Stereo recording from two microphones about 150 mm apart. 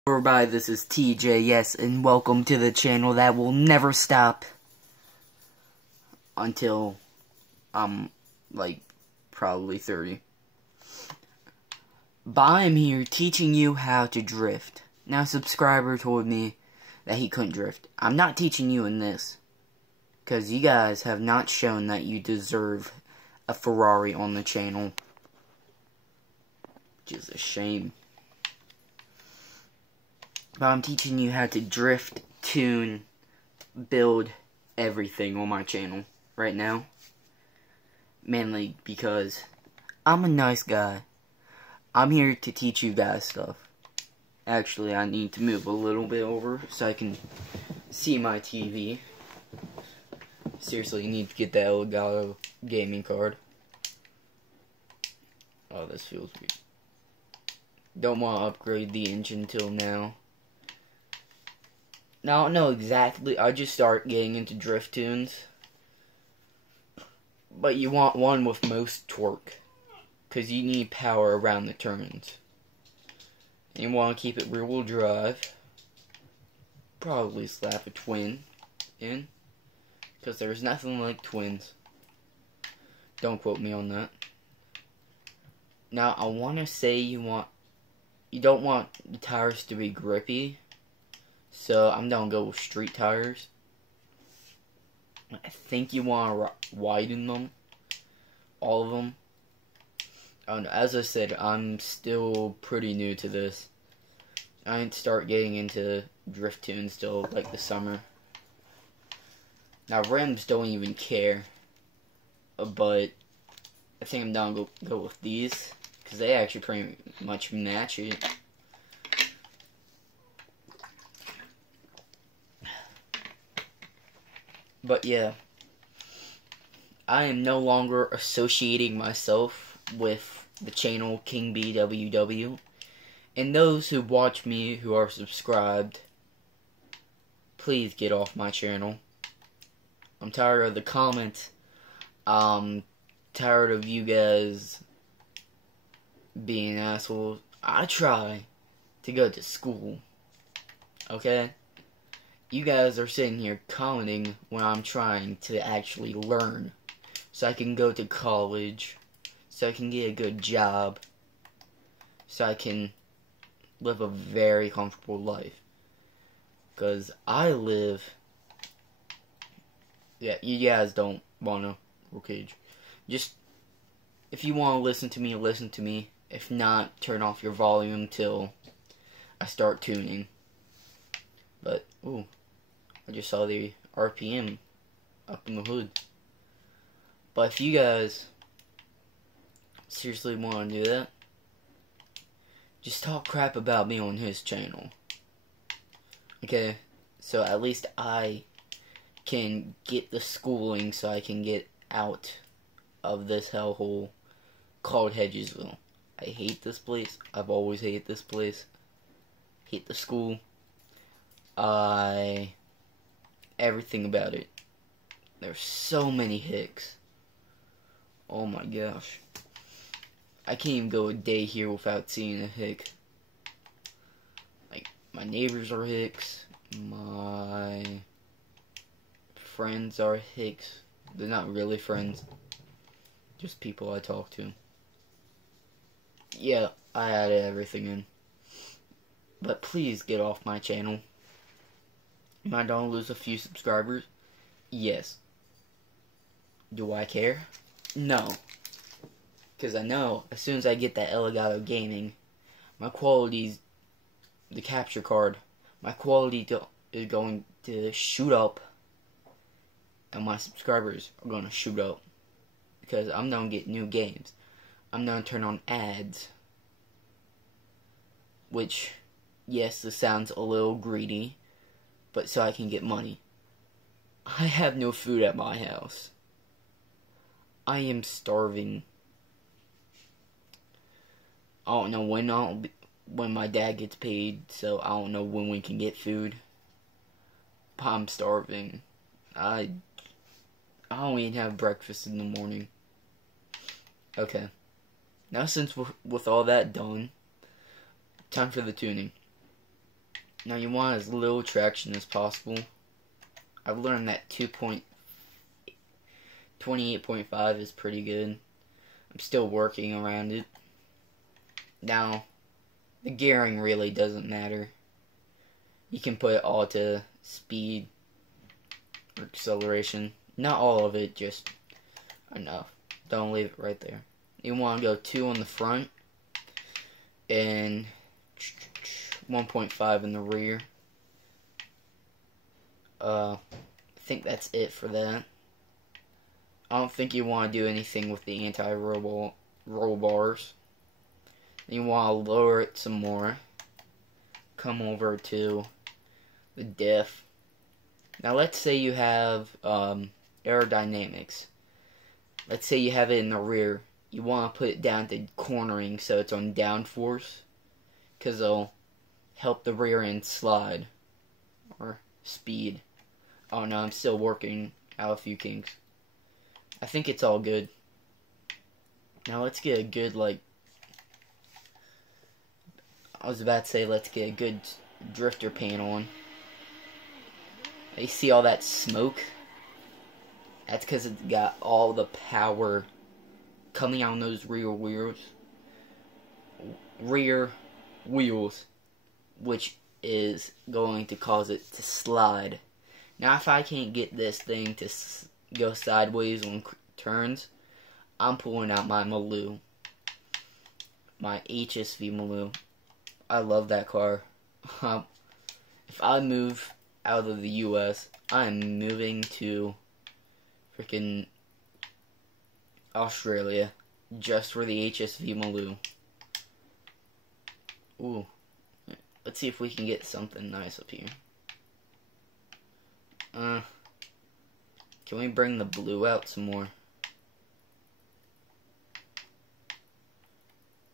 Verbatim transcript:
Everybody, this is T J, yes, and welcome to the channel that will never stop until I'm, like, probably thirty. But I'm here teaching you how to drift. Now, a subscriber told me that he couldn't drift. I'm not teaching you in this, because you guys have not shown that you deserve a Ferrari on the channel, which is a shame. But I'm teaching you how to drift, tune, build everything on my channel right now. Mainly because I'm a nice guy. I'm here to teach you guys stuff. Actually, I need to move a little bit over so I can see my T V. Seriously, you need to get the Elgato gaming card. Oh, this feels weird. Don't want to upgrade the engine till now. Now, I don't know exactly, I just start getting into drift tunes. But you want one with most torque, because you need power around the turns. And you want to keep it rear wheel drive. Probably slap a twin in, because there's nothing like twins. Don't quote me on that. Now, I want to say you want, you don't want the tires to be grippy. So, I'm gonna go with street tires. I think you want to widen them. All of them. And as I said, I'm still pretty new to this. I didn't start getting into drift tunes till like the summer. Now, rims don't even care. But I think I'm gonna go, go with these. Because they actually pretty much match it. But yeah, I am no longer associating myself with the channel King B W W. And those who watch me who are subscribed, please get off my channel. I'm tired of the comments. I'm tired of you guys being assholes. I try to go to school. Okay? You guys are sitting here commenting when I'm trying to actually learn. So I can go to college. So I can get a good job. So I can live a very comfortable life. Because I live... Yeah, you guys don't want to... Okay, just... If you want to listen to me, listen to me. If not, turn off your volume till I start tuning. But, ooh. I just saw the R P M up in the hood. But if you guys seriously want to do that, just talk crap about me on his channel. Okay? So at least I can get the schooling so I can get out of this hellhole called Hedgesville. I hate this place. I've always hated this place. Hate the school. I... Everything about it. There's so many hicks. Oh my gosh. I can't even go a day here without seeing a hick. Like, my neighbors are hicks. My friends are hicks. They're not really friends. Just people I talk to. Yeah, I added everything in. But please get off my channel. Am I gonna lose a few subscribers? Yes. Do I care? No. Because I know, as soon as I get that Elgato Gaming, my quality's, the capture card, my quality to, is going to shoot up, and my subscribers are going to shoot up. Because I'm going to get new games. I'm going to turn on ads. Which, yes, this sounds a little greedy, but so I can get money. I have no food at my house. I am starving. I don't know when I'll be, when my dad gets paid, so I don't know when we can get food. But I'm starving. I I don't even have breakfast in the morning. Okay. Now since we're, with all that done, time for the tuning. Now you want as little traction as possible. I've learned that two point twenty-eight point five is pretty good. I'm still working around it. Now, the gearing really doesn't matter. You can put it all to speed or acceleration. Not all of it, just enough. Don't leave it right there. You want to go two on the front and one point five in the rear. Uh, I think that's it for that. I don't think you want to do anything with the anti-roll roll bars. You want to lower it some more. Come over to the diff. Now let's say you have um, aerodynamics. Let's say you have it in the rear. You want to put it down to cornering so it's on downforce, because it'll help the rear end slide or speed. Oh no, I'm still working out a few kinks. I think it's all good. Now let's get a good, like, I was about to say let's get a good drifter pan on. You see all that smoke? That's because it's got all the power coming out on those rear wheels. Rear wheels. Which is going to cause it to slide. Now if I can't get this thing to s go sideways on turns, I'm pulling out my Maloo. My H S V Maloo. I love that car. Um, if I move out of the U S, I'm moving to freaking Australia just for the H S V Maloo. Ooh. Let's see if we can get something nice up here. Uh, can we bring the blue out some more?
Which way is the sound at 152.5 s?
50° right (ahead or behind).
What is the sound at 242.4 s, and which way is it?
Speech, 45° right (ahead or behind).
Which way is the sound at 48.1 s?
30° right (ahead or behind).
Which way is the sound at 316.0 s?
45° right (ahead or behind).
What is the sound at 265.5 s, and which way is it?
Speech, 35° right (ahead or behind).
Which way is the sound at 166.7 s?
45° right (ahead or behind).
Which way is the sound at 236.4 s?
50° right (ahead or behind).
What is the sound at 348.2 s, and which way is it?
Speech, 45° right (ahead or behind).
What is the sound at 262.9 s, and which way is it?
Speech, 50° right (ahead or behind).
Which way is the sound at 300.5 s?
45° right (ahead or behind).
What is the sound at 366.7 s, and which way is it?
Speech, 45° right (ahead or behind).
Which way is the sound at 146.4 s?
55° right (ahead or behind).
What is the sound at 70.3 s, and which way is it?
Speech, 55° right (ahead or behind).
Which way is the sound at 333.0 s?
50° right (ahead or behind).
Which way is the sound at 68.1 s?
40° right (ahead or behind).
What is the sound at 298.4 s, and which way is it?
Speech, 50° right (ahead or behind).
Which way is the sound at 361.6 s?
40° right (ahead or behind).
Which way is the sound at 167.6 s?
45° right (ahead or behind).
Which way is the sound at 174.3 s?
45° right (ahead or behind).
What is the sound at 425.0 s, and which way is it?
Speech, 45° right (ahead or behind).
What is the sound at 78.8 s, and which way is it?
Computer keyboard, 50° right (ahead or behind).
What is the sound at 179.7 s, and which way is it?
Speech, 35° right (ahead or behind).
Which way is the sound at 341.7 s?
45° right (ahead or behind).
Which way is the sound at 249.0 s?
20° right (ahead or behind).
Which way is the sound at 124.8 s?
45° right (ahead or behind).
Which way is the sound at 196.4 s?
50° right (ahead or behind).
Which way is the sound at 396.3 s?
55° right (ahead or behind).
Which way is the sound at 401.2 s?
45° right (ahead or behind).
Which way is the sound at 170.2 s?
50° right (ahead or behind).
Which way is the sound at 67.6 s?
50° right (ahead or behind).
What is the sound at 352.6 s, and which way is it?
Speech, 45° right (ahead or behind).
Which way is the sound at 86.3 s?
35° right (ahead or behind).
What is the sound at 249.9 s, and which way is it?
Speech, 45° right (ahead or behind).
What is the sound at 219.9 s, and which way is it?
Speech, 55° right (ahead or behind).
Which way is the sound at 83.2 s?
45° right (ahead or behind).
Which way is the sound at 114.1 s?
50° right (ahead or behind).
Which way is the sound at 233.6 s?
45° right (ahead or behind).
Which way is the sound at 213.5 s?
45° right (ahead or behind).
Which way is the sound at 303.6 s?
45° right (ahead or behind).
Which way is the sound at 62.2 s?
50° right (ahead or behind).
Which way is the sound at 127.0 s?
45° right (ahead or behind).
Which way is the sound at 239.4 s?
50° right (ahead or behind).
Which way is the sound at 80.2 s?
50° right (ahead or behind).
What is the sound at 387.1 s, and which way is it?
Speech, 45° right (ahead or behind).